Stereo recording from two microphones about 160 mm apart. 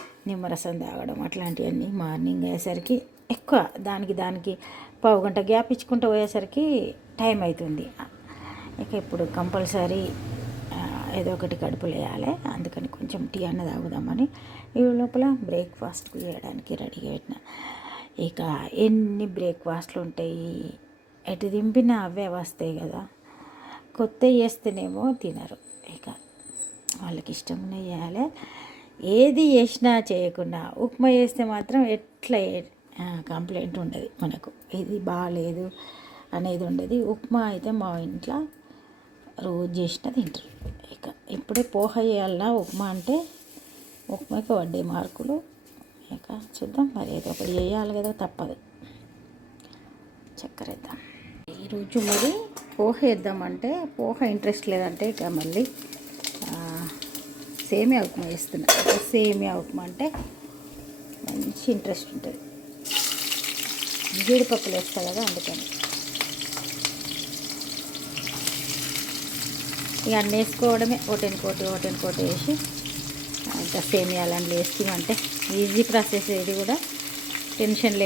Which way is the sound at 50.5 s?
20° right (ahead or behind).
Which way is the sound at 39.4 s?
35° right (ahead or behind).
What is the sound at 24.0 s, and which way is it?
A woman's voice, 20° right (ahead or behind).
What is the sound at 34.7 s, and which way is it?
Speech, 10° right (ahead or behind).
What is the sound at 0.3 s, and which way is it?
A woman's voice, 15° right (ahead or behind).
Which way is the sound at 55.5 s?
10° right (ahead or behind).